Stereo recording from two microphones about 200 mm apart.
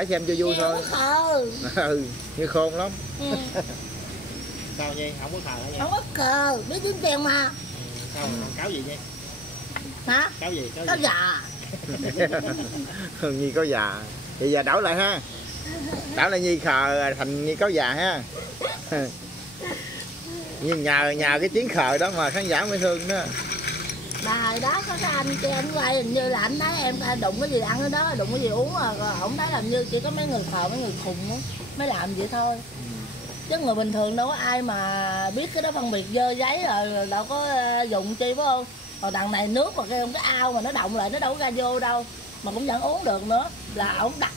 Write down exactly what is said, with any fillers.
xem cho vui thôi. Ừ, như khôn lắm. Ừ. Sao Nhi? Không có khờ hả Nhi? Không có khờ, biết kiếm tiền mà. Ừ, sao không cáo gì Nhi? Hả? Cáo gì? Cáo, cáo gì? Già. Nhi có già. Vậy giờ đổi lại ha. Đổi lại Nhi khờ thành Nhi cáo già ha. Nhưng nhờ nhờ cái tiếng khờ đó mà khán giả mới thương đó. Bài đó có cái anh kia anh quay hình như là anh thấy em đụng cái gì ăn ở đó, đụng cái gì uống rồi, rồi ổng thấy làm như chỉ có mấy người khờ, mấy người khùng đó, mới làm vậy thôi. Chứ người bình thường đâu có ai mà biết cái đó phân biệt dơ giấy rồi đâu có dùng chi phải không? Còn đằng này nước mà cái cái ao mà nó động lại nó đâu có ra vô đâu mà cũng vẫn uống được nữa, là ổng đặt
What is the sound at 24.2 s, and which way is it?
Speech, 20° left (ahead or behind).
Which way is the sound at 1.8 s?
5° right (ahead or behind).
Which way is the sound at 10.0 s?
25° left (ahead or behind).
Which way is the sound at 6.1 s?
25° left (ahead or behind).